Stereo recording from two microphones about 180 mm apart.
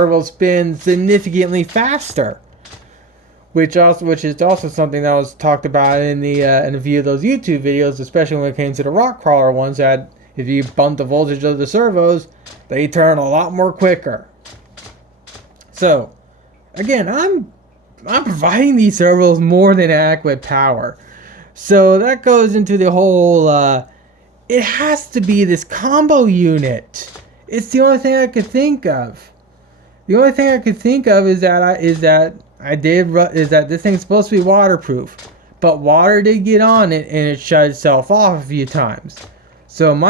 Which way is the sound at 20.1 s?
55° right (ahead or behind).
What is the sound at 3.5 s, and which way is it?
Speech, 45° right (ahead or behind).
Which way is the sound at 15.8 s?
45° right (ahead or behind).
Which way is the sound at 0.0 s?
50° right (ahead or behind).